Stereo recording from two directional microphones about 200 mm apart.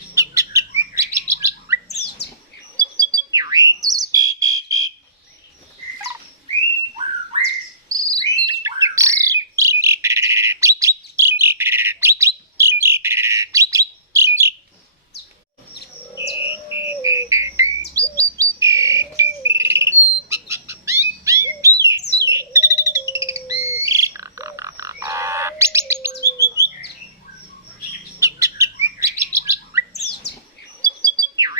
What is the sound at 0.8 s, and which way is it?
Chirp, 15° right (ahead or behind).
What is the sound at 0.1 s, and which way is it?
Bird, 15° right (ahead or behind).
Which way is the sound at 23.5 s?
15° right (ahead or behind).